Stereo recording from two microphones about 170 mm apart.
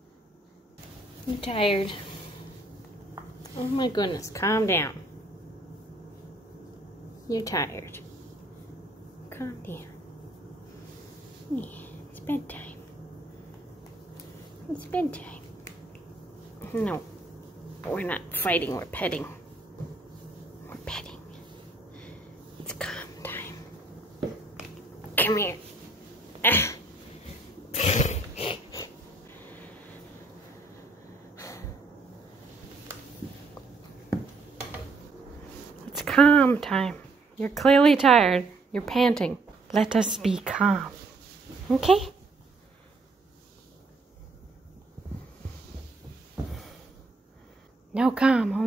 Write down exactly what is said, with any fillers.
I'm tired. Oh my goodness, calm down. You're tired. Calm down. Yeah, it's bedtime. It's bedtime. No, we're not fighting, we're petting. We're petting. It's calm time. Come here. Ah. It's calm time. You're clearly tired. You're panting. Let us be calm. Okay? No calm.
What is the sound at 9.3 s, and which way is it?
A woman's voice, 15° left (ahead or behind).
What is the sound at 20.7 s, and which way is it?
Whispering, 5° left (ahead or behind).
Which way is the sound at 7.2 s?
20° left (ahead or behind).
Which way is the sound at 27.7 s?
40° left (ahead or behind).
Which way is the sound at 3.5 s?
25° left (ahead or behind).